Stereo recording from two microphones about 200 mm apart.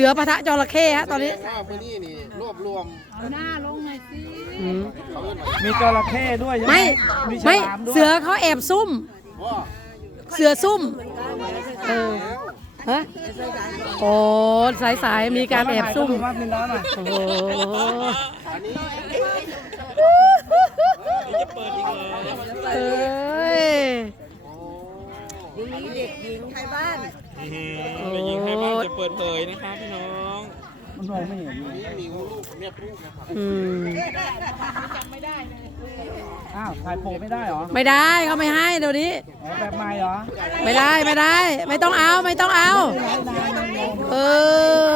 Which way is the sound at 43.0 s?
35° right (ahead or behind).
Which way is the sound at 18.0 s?
30° right (ahead or behind).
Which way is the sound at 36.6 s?
5° right (ahead or behind).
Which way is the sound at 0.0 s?
5° left (ahead or behind).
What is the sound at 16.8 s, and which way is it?
Snicker, 30° right (ahead or behind).